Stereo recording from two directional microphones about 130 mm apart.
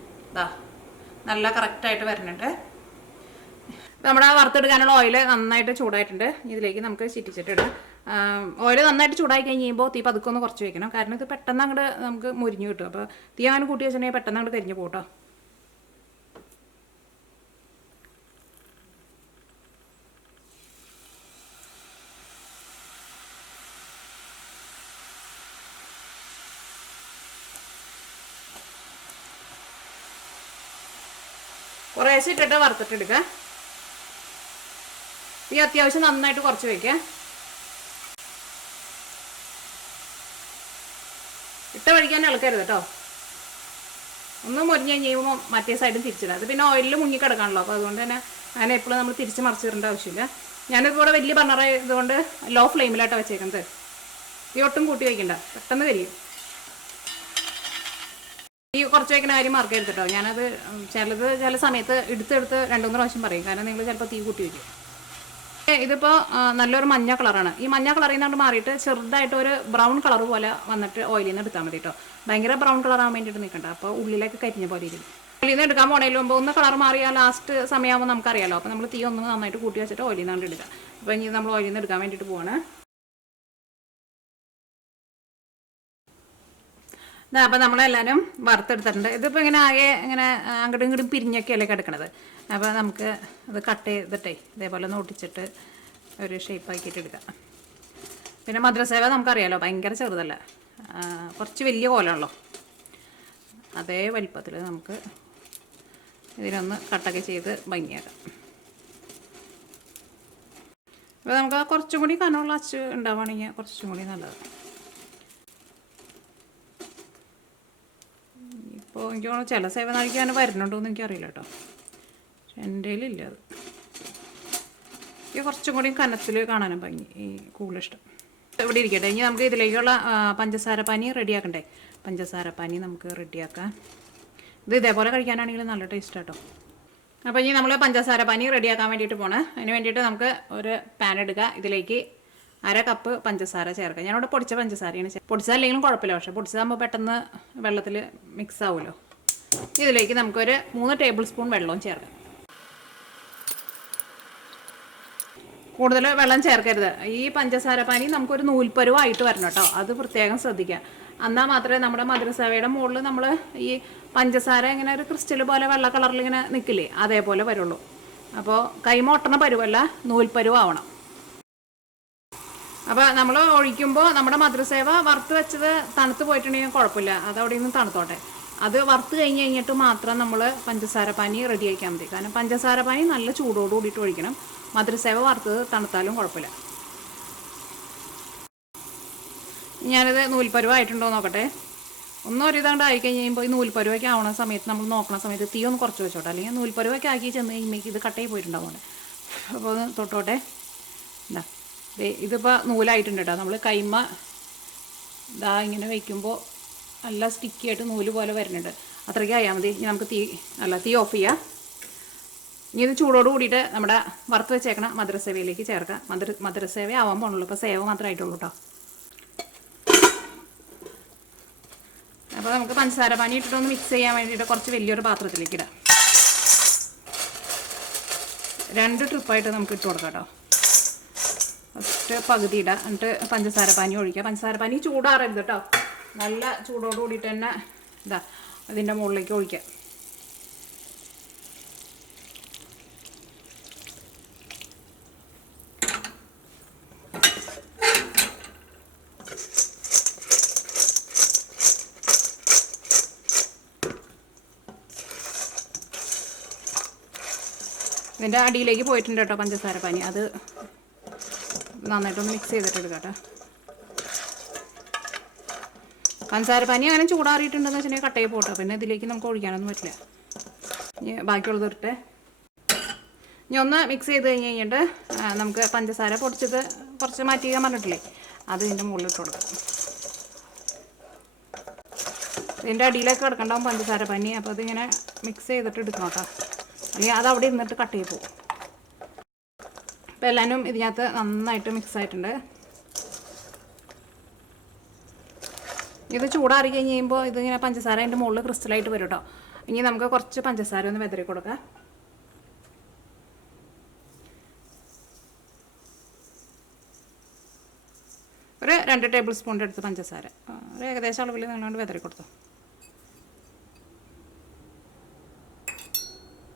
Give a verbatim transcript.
ഇതാ നല്ല കറക്റ്റായിട്ട് വരുന്നുണ്ട്. നമ്മുടെ വറുത്തെടുക്കാനുള്ള ഓയിൽ നന്നായിട്ട് ചൂടായിട്ടുണ്ട്. ഇതിലേക്ക് നമുക്ക് ചിറ്റിച്ചിട്ടിടാം. ഓയിൽ നന്നായിട്ട് ചൂടായി കഴിഞ്ഞ് കഴിയുമ്പോൾ തീ പതുക്കെ ഒന്ന് കുറച്ച് വയ്ക്കണം. കാരണം ഇത് പെട്ടെന്ന് അങ്ങോട്ട് നമുക്ക് മുരിഞ്ഞ് കിട്ടും. അപ്പോൾ തീ അങ്ങനെ കൂട്ടി വെച്ചിട്ടുണ്ടെങ്കിൽ പെട്ടെന്ന് അങ്ങോട്ട് കരിഞ്ഞ് പോട്ടോ. കുറേശ്ശെ ഇട്ടിട്ട് വറുത്തിട്ടെടുക്കുക. ഈ അത്യാവശ്യം നന്നായിട്ട് കുറച്ച് വയ്ക്കുക. ഇട്ട വഴിക്കാൻ ഇളക്കരുത് കേട്ടോ. ഒന്ന് മുരിഞ്ഞ് കഴിഞ്ഞ് കഴിയുമ്പോൾ മറ്റേ സൈഡും തിരിച്ചിടുക. അത് പിന്നെ ഓയിലിൽ മുങ്ങിക്കിടക്കാണല്ലോ. അപ്പോൾ അതുകൊണ്ട് തന്നെ അങ്ങനെ എപ്പോഴും നമ്മൾ തിരിച്ച് മറിച്ചിടേണ്ട ആവശ്യമില്ല. ഞാനിതിവിടെ വലിയ ബർണർ ഇതുകൊണ്ട് ലോ ഫ്ലെയിമിലാട്ടോ വെച്ചേക്കുന്നത്. ഈ ഒട്ടും കൂട്ടി വയ്ക്കണ്ട, പെട്ടെന്ന് കരിയും. ഈ കുറച്ച് വയ്ക്കുന്ന കാര്യം മാർക്കരുത് കേട്ടോ. ഞാനത് ചിലത് ചില സമയത്ത് എടുത്തെടുത്ത് രണ്ടു മൂന്ന് പ്രാവശ്യം പറയും. കാരണം നിങ്ങൾ ചിലപ്പോൾ തീ കൂട്ടി വയ്ക്കും. ഇതിപ്പോൾ നല്ലൊരു മഞ്ഞ കളറാണ്. ഈ മഞ്ഞ കളറിൽ നിന്നോട്ട് മാറിയിട്ട് ചെറുതായിട്ട് ഒരു ബ്രൗൺ കളർ പോലെ വന്നിട്ട് ഓയിലിൽ നിന്ന് എടുത്താൽ മതി കേട്ടോ. ഭയങ്കര ബ്രൗൺ കളറാകാൻ വേണ്ടിയിട്ട് നിൽക്കണ്ട. അപ്പോൾ ഉള്ളിലേക്ക് കരിഞ്ഞ പോലെ ഇരിക്കും. ഓയിലിൽ നിന്ന് എടുക്കാൻ പോണേലും മുമ്പ് ഒന്ന് കളർ മാറിയാൽ ലാസ്റ്റ് സമയമാകുമ്പോൾ നമുക്കറിയാമല്ലോ. അപ്പോൾ നമ്മൾ തീ ഒന്ന് നന്നായിട്ട് കൂട്ടി വെച്ചിട്ട് ഓയിലിൽ നിന്നാണ്ട് എടുക്കുക. അപ്പോൾ ഇനി നമ്മൾ ഓയിലിൽ നിന്ന് എടുക്കാൻ വേണ്ടിയിട്ട് പോവാണ്. അപ്പോൾ നമ്മളെല്ലാവരും വറുത്തെടുത്തിട്ടുണ്ട്. ഇതിപ്പോൾ ഇങ്ങനെ ആകെ ഇങ്ങനെ അങ്ങോട്ടും ഇങ്ങോട്ടും പിരിഞ്ഞൊക്കെയല്ലേ കിടക്കണത്. അപ്പോൾ നമുക്ക് ഇത് കട്ട് ചെയ്തിട്ടേ ഇതേപോലെ ഒന്ന് ഒട്ടിച്ചിട്ട് ഒരു ഷേപ്പാക്കിയിട്ട് എടുക്കാം. പിന്നെ മദ്രസേവ നമുക്കറിയാമല്ലോ, ഭയങ്കര ചെറുതല്ല, കുറച്ച് വലിയ കോലാണല്ലോ. അതേ വലിപ്പത്തിൽ നമുക്ക് ഇതിനൊന്ന് കട്ടൊക്കെ ചെയ്ത് ഭംഗിയാക്കാം. അപ്പോൾ നമുക്ക് കുറച്ചും കൂടി കനമുള്ള അച്ച് ഉണ്ടാവുകയാണെങ്കിൽ കുറച്ചും കൂടി നല്ലത്. ഇപ്പോൾ എനിക്ക് തോന്നുന്നു ചില സേവ നാഴിക്കാൻ വരുന്നുണ്ടോ എന്ന് എനിക്കറിയില്ല കേട്ടോ. പക്ഷെ എൻ്റെ കയ്യിലില്ല അത്. ഈ കുറച്ചും കൂടി കനത്തിൽ കാണാനും ഭംഗി, ഈ കൂടുതലിഷ്ടം. ഇവിടെ ഇരിക്കട്ടെ. ഇനി നമുക്ക് ഇതിലേക്കുള്ള പഞ്ചസാര പാനി റെഡിയാക്കണ്ടേ. പഞ്ചസാര പാനി നമുക്ക് റെഡിയാക്കാം. ഇത് ഇതേപോലെ കഴിക്കാനാണെങ്കിൽ നല്ല ടേസ്റ്റ് കേട്ടോ. അപ്പോൾ ഇനി നമ്മൾ പഞ്ചസാര പാനി റെഡിയാക്കാൻ വേണ്ടിയിട്ട് പോകണേ. അതിന് വേണ്ടിയിട്ട് നമുക്ക് ഒരു പാൻ എടുക്കുക. ഇതിലേക്ക് അര കപ്പ് പഞ്ചസാര ചേർക്കുക. ഞാനിവിടെ പൊടിച്ച പഞ്ചസാരയാണ്. പൊടിച്ചതല്ലെങ്കിലും കുഴപ്പമില്ല, പക്ഷേ പൊടിച്ചതാകുമ്പോൾ പെട്ടെന്ന് വെള്ളത്തിൽ മിക്സ് ആവുമല്ലോ. ഇതിലേക്ക് നമുക്കൊരു മൂന്ന് ടേബിൾ സ്പൂൺ വെള്ളവും ചേർക്കാം. കൂടുതൽ വെള്ളം ചേർക്കരുത്. ഈ പഞ്ചസാര പാനി നമുക്കൊരു നൂൽപ്പരുവായിട്ട് വരണം കേട്ടോ. അത് പ്രത്യേകം ശ്രദ്ധിക്കുക. എന്നാൽ മാത്രമേ നമ്മുടെ മധുരസേവയുടെ മുകളിൽ നമ്മൾ ഈ പഞ്ചസാര ഇങ്ങനെ ഒരു ക്രിസ്റ്റൽ പോലെ വെള്ള കളറിൽ ഇങ്ങനെ നിൽക്കില്ലേ, അതേപോലെ വരുള്ളൂ. അപ്പോൾ കൈമ ഒട്ടണ പരുവല്ല, നൂൽപ്പരുവാവണം. അപ്പോൾ നമ്മൾ ഒഴിക്കുമ്പോൾ നമ്മുടെ മധുരസേവ വറുത്ത് വെച്ചത് തണുത്ത് പോയിട്ടുണ്ടെങ്കിൽ കുഴപ്പമില്ല, അത് അവിടെ നിന്ന് തണുത്തോട്ടെ. അത് വറുത്ത് കഴിഞ്ഞ് കഴിഞ്ഞിട്ട് മാത്രം നമ്മൾ പഞ്ചസാര പാനി റെഡി ആക്കിയാൽ മതി. കാരണം പഞ്ചസാര പാനി നല്ല ചൂടോട് കൂടിയിട്ട് ഒഴിക്കണം. മധുരസേവ വറുത്തത് തണുത്താലും കുഴപ്പമില്ല. ഞാനിത് നൂൽപ്പരുവായിട്ടുണ്ടോ നോക്കട്ടെ. ഒന്നും ഒരിതാണ്ട് ആയി കഴിഞ്ഞ് കഴിയുമ്പോൾ ഈ നൂൽപ്പരുവൊക്കെ ആവണ സമയത്ത് നമ്മൾ നോക്കണ സമയത്ത് തീ ഒന്ന് കുറച്ച് വെച്ചോട്ടെ, അല്ലെങ്കിൽ നൂൽപ്പരുവൊക്കെ ആക്കി ചെന്ന് കഴിയുമ്പോഴേക്ക് ഇത് കട്ടായി പോയിട്ടുണ്ടാവുമല്ലോ. അപ്പോൾ ഒന്ന് തൊട്ടോട്ടെ. എന്താ ഇതിപ്പോൾ നൂലായിട്ടുണ്ട് കേട്ടോ. നമ്മൾ കൈമ ഇതാ ഇങ്ങനെ വയ്ക്കുമ്പോൾ നല്ല സ്റ്റിക്കി ആയിട്ട് നൂല് പോലെ വരുന്നുണ്ട്. അത്രയ്ക്ക് ആയാൽ മതി. ഇനി നമുക്ക് തീ അല്ല തീ ഓഫ് ചെയ്യാം. ഇനി ഇത് ചൂടോട് കൂടിയിട്ട് നമ്മുടെ വറുത്ത് വെച്ചേക്കണ മധുരസേവയിലേക്ക് ചേർക്കാം. മധുര മധുരസേവ ആവാൻ പോകണുള്ളൂ, ഇപ്പോൾ സേവ മാത്രമായിട്ടുള്ളൂ കേട്ടോ. അപ്പോൾ നമുക്ക് പഞ്ചസാര പാനി ഇട്ടിട്ടൊന്ന് മിക്സ് ചെയ്യാൻ വേണ്ടിയിട്ട് കുറച്ച് വലിയൊരു പാത്രത്തിലേക്ക് ഇടാം. രണ്ട് ട്രിപ്പായിട്ട് നമുക്ക് ഇട്ട് കൊടുക്കാം കേട്ടോ. ഫസ്റ്റ് പകുതി ഇടാം, എന്നിട്ട് പഞ്ചസാര പാനി ഒഴിക്കുക. പഞ്ചസാര പാനി ചൂടാറരുത് കേട്ടോ, നല്ല ചൂടോട് കൂടിയിട്ട് തന്നെ ഇതാ അതിൻ്റെ മുകളിലേക്ക് ഒഴിക്കുക. ഇതിൻ്റെ അടിയിലേക്ക് പോയിട്ടുണ്ട് കേട്ടോ പഞ്ചസാര പാനി. അത് നന്നായിട്ടൊന്ന് മിക്സ് ചെയ്തിട്ട് എടുക്കാം കേട്ടോ. പഞ്ചസാര പാനി അങ്ങനെ ചൂടാറിയിട്ടുണ്ടെന്ന് വെച്ചിട്ടുണ്ടെങ്കിൽ കട്ടയിൽ പോട്ടോ, പിന്നെ ഇതിലേക്ക് നമുക്ക് ഒഴിക്കാനൊന്നും പറ്റില്ല. ഇനി ബാക്കിയുള്ളത് ഇട്ടെ ഇനി ഒന്ന് മിക്സ് ചെയ്ത് കഴിഞ്ഞ് കഴിഞ്ഞിട്ട് നമുക്ക് പഞ്ചസാര പൊടിച്ചത് കുറച്ച് മാറ്റിക്കാൻ പറഞ്ഞിട്ടില്ലേ, അത് ഇതിൻ്റെ മുകളിൽ ഇട്ട് കൊടുക്കാം. ഇതിൻ്റെ അടിയിലേക്ക് കിടക്കണ്ടാവും പഞ്ചസാര പാനി. അപ്പോൾ അതിങ്ങനെ മിക്സ് ചെയ്തിട്ട് എടുക്കണം കേട്ടോ, അല്ലെങ്കിൽ അത് അവിടെ ഇരുന്നിട്ട് കട്ട് ചെയ്ത് പോകും. അപ്പോൾ എല്ലാവരും ഇതിനകത്ത് നന്നായിട്ട് മിക്സ് ആയിട്ടുണ്ട്. ഇത് ചൂടാറി കഴിഞ്ഞ് കഴിയുമ്പോൾ ഇതിങ്ങനെ പഞ്ചസാര അതിൻ്റെ മുകളിൽ ക്രിസ്റ്റലായിട്ട് വരും കേട്ടോ. ഇനി നമുക്ക് കുറച്ച് പഞ്ചസാര ഒന്ന് വെതറി കൊടുക്കാം. ഒരു രണ്ട് ടേബിൾ സ്പൂണിൻ്റെ അടുത്ത് പഞ്ചസാര ഒരു ഏകദേശം അളവിൽ നിങ്ങളോട് വെതറി കൊടുത്തു.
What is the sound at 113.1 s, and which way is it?
Speech, 40° right (ahead or behind).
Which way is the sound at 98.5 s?
40° right (ahead or behind).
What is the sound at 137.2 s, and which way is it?
A woman's voice, 45° right (ahead or behind).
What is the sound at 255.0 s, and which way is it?
Crushing, 5° left (ahead or behind).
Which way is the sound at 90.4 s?
35° right (ahead or behind).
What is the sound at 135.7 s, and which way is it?
Speech, 40° right (ahead or behind).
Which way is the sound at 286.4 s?
Centre (ahead or behind).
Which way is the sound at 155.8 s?
30° right (ahead or behind).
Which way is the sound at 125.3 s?
45° right (ahead or behind).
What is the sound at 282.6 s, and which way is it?
Speech, 25° right (ahead or behind).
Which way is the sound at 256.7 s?
Centre (ahead or behind).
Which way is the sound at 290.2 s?
20° right (ahead or behind).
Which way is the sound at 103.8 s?
35° right (ahead or behind).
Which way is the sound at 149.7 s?
45° right (ahead or behind).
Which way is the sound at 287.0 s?
25° right (ahead or behind).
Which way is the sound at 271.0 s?
25° right (ahead or behind).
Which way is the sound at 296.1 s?
25° right (ahead or behind).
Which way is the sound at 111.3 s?
35° right (ahead or behind).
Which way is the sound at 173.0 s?
40° right (ahead or behind).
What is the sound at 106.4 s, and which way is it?
Speech, 40° right (ahead or behind).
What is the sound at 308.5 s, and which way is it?
A woman's voice, 30° right (ahead or behind).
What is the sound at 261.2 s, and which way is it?
Sewing machine, centre (ahead or behind).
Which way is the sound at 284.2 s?
20° right (ahead or behind).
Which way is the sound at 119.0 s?
40° right (ahead or behind).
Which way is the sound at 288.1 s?
5° left (ahead or behind).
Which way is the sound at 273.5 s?
30° right (ahead or behind).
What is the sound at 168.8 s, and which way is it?
A woman's voice, 45° right (ahead or behind).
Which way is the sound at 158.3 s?
50° right (ahead or behind).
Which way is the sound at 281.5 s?
5° left (ahead or behind).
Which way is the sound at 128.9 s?
40° right (ahead or behind).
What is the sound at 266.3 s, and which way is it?
Speech, 30° right (ahead or behind).